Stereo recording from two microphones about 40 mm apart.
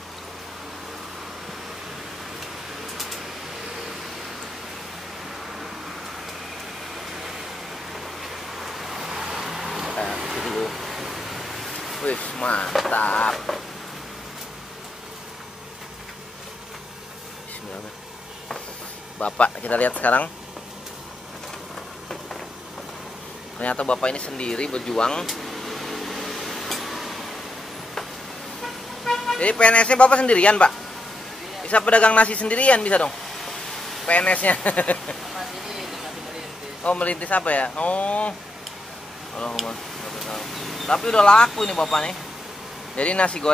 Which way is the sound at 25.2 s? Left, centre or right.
Centre.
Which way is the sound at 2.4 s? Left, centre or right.
Centre.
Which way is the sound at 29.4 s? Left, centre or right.
Left.